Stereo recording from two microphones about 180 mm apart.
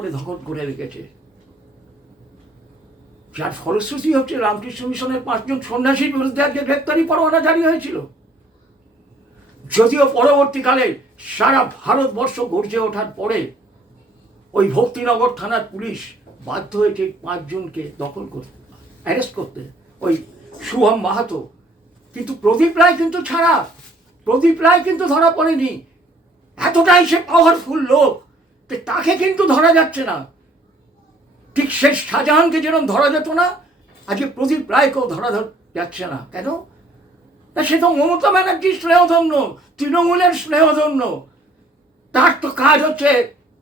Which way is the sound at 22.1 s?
5° right (ahead or behind).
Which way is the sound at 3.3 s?
5° right (ahead or behind).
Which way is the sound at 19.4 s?
10° right (ahead or behind).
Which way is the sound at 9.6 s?
5° right (ahead or behind).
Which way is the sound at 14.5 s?
5° right (ahead or behind).